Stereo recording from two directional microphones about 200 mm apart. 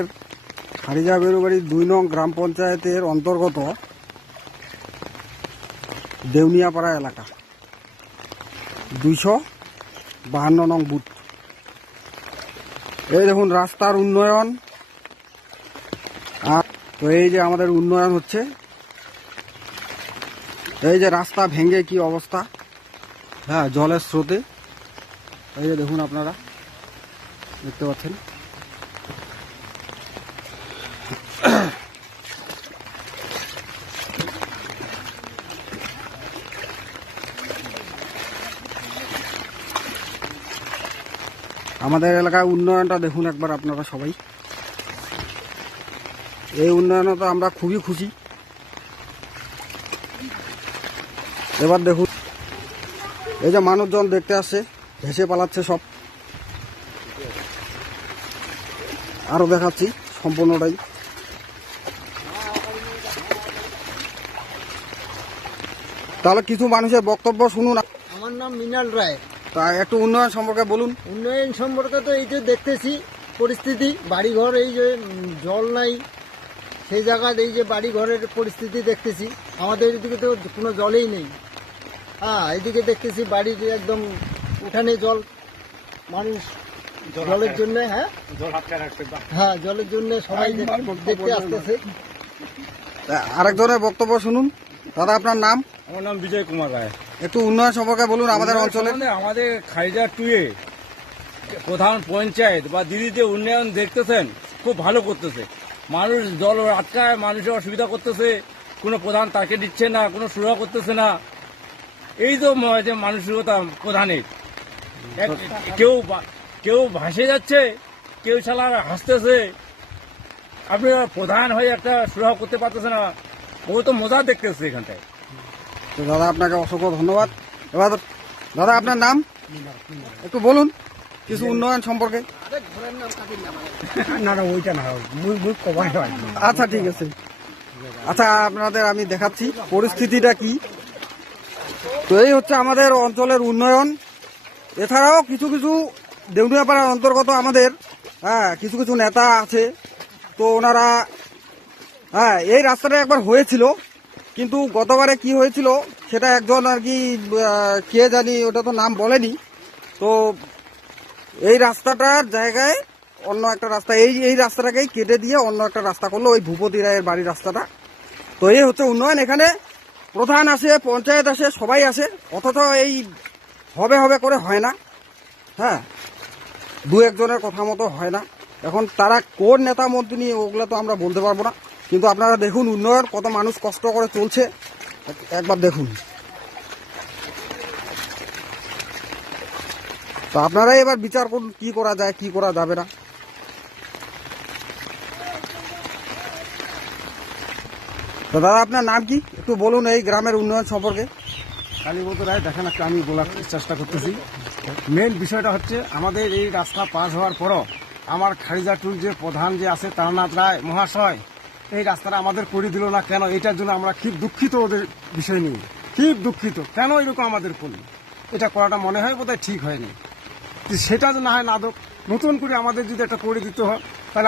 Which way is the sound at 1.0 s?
10° left (ahead or behind).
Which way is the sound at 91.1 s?
25° left (ahead or behind).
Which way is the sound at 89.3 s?
25° left (ahead or behind).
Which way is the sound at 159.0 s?
10° left (ahead or behind).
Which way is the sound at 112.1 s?
20° left (ahead or behind).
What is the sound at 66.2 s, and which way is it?
Speech, 15° left (ahead or behind).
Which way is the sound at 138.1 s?
10° left (ahead or behind).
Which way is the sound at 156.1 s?
15° left (ahead or behind).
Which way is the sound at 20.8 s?
5° left (ahead or behind).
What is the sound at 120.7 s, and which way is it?
Speech, 20° left (ahead or behind).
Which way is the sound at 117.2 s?
15° left (ahead or behind).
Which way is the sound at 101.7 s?
20° left (ahead or behind).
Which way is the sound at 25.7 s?
20° right (ahead or behind).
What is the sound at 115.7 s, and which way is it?
Speech, 20° left (ahead or behind).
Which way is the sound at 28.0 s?
20° right (ahead or behind).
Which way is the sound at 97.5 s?
Centre (ahead or behind).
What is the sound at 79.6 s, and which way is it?
Speech, 25° left (ahead or behind).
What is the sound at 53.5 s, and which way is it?
Speech, 15° left (ahead or behind).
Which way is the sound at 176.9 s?
15° left (ahead or behind).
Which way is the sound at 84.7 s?
20° left (ahead or behind).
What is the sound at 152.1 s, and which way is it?
Speech, 10° left (ahead or behind).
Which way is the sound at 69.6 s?
5° right (ahead or behind).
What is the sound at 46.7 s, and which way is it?
Speech, centre (ahead or behind).